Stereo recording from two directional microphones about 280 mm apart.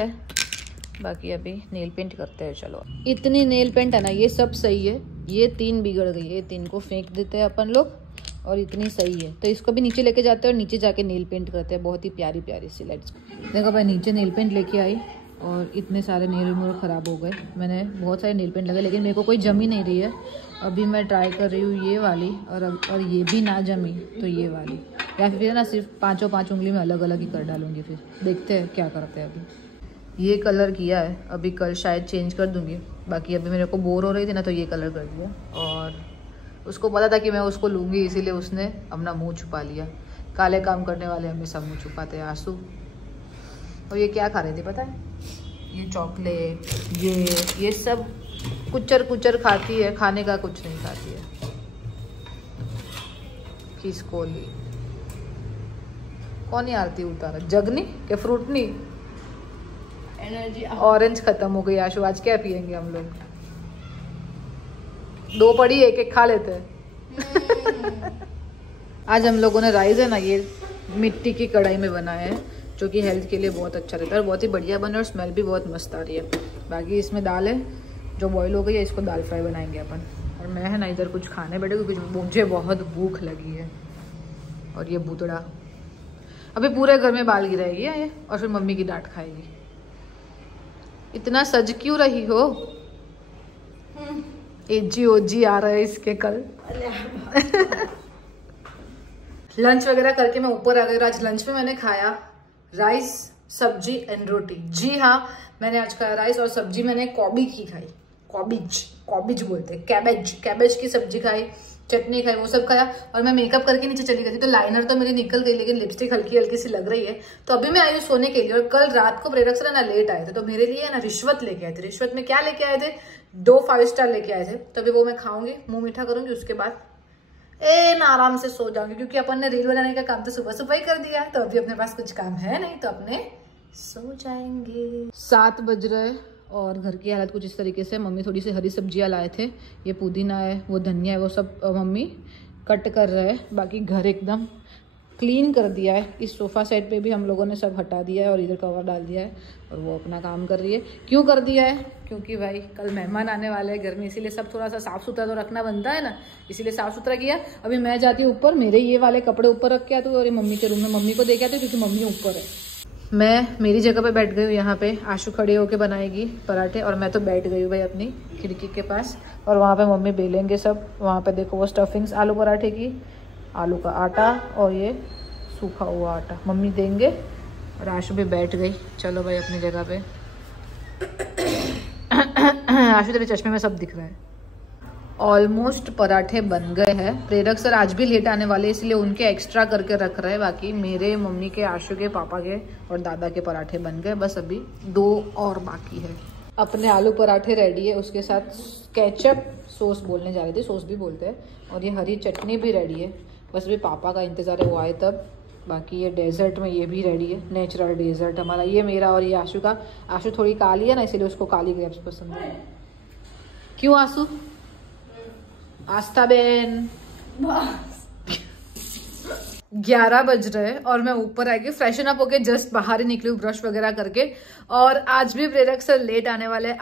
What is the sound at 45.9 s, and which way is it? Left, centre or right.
A woman's voice, centre.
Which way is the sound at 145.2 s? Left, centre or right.
Centre.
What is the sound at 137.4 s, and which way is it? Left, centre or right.
A woman's voice, centre.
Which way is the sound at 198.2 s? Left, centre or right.
Centre.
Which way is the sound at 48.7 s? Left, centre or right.
Centre.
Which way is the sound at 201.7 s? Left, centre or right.
Right.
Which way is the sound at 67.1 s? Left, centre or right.
Centre.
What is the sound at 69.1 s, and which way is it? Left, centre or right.
A woman's voice, centre.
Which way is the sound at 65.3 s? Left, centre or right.
Centre.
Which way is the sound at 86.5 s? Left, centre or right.
Centre.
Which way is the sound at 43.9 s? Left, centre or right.
Centre.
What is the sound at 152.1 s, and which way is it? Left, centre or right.
A woman's voice, centre.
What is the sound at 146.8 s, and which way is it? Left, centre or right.
A woman's voice, centre.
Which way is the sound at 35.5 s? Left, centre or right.
Centre.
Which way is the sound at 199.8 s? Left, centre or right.
Right.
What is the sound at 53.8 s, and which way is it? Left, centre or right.
A woman's voice, centre.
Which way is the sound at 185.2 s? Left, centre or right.
Centre.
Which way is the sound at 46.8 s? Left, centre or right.
Centre.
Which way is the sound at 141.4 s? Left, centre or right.
Centre.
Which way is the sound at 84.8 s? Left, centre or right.
Centre.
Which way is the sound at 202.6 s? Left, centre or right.
Centre.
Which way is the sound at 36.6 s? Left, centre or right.
Centre.